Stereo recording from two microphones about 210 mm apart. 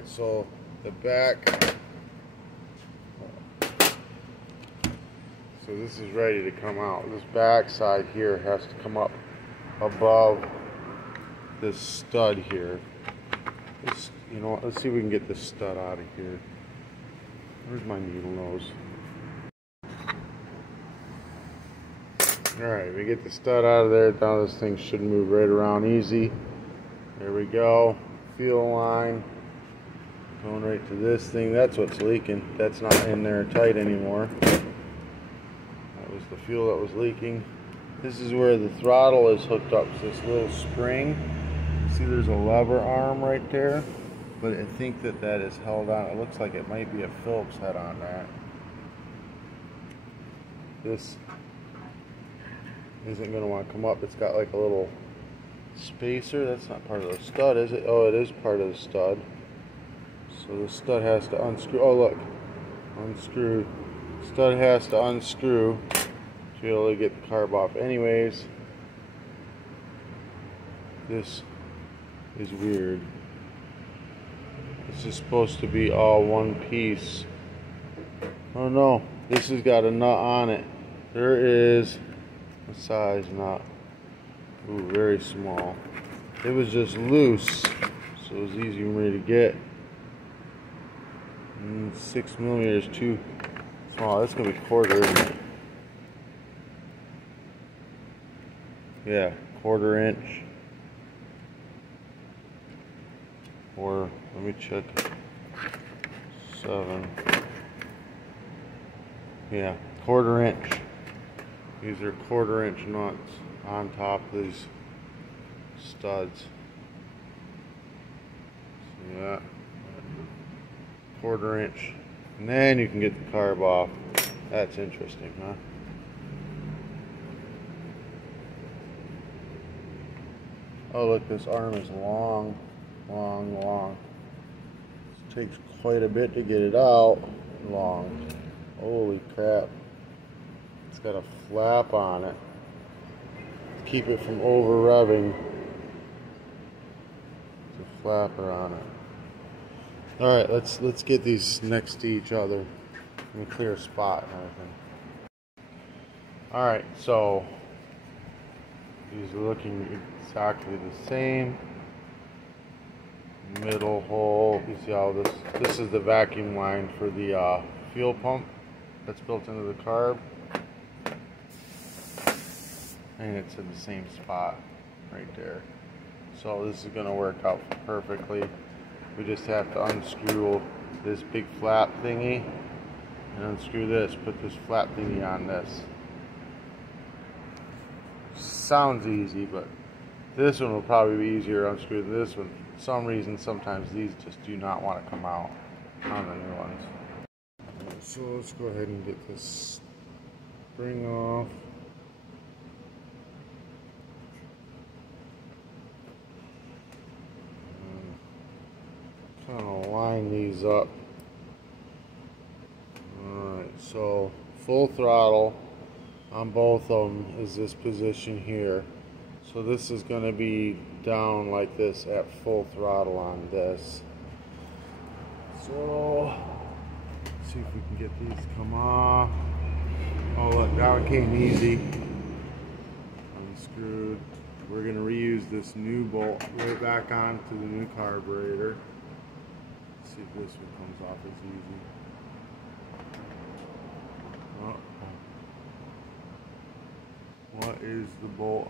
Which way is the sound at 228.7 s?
40° right (ahead or behind).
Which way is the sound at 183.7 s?
Centre (ahead or behind).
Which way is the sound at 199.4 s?
40° right (ahead or behind).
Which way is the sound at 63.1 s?
10° right (ahead or behind).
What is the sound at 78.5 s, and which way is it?
Speech, 10° right (ahead or behind).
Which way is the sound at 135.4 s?
20° right (ahead or behind).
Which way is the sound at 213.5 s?
35° right (ahead or behind).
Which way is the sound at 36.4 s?
Centre (ahead or behind).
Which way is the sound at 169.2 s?
Centre (ahead or behind).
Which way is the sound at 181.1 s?
Centre (ahead or behind).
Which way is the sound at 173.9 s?
Centre (ahead or behind).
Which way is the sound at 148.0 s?
25° right (ahead or behind).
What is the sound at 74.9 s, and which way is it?
Speech, centre (ahead or behind).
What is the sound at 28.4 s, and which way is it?
Speech, 20° right (ahead or behind).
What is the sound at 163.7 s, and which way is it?
Speech, centre (ahead or behind).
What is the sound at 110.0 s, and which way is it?
Speech, 5° left (ahead or behind).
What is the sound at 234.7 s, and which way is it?
Speech, 45° right (ahead or behind).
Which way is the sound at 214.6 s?
40° right (ahead or behind).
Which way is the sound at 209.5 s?
35° right (ahead or behind).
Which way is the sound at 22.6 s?
Centre (ahead or behind).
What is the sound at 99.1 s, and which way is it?
Speech, 10° right (ahead or behind).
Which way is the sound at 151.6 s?
25° right (ahead or behind).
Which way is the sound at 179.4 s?
Centre (ahead or behind).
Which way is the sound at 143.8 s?
30° right (ahead or behind).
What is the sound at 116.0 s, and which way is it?
Speech, centre (ahead or behind).